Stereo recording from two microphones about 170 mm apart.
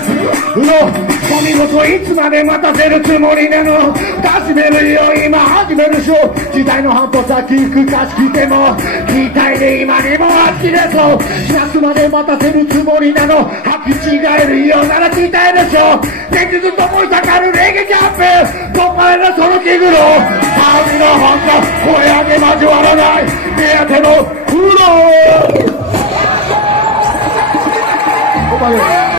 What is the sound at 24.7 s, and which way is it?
Speech, 50° right (ahead or behind).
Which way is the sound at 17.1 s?
55° right (ahead or behind).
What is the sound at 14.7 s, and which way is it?
Music, 55° right (ahead or behind).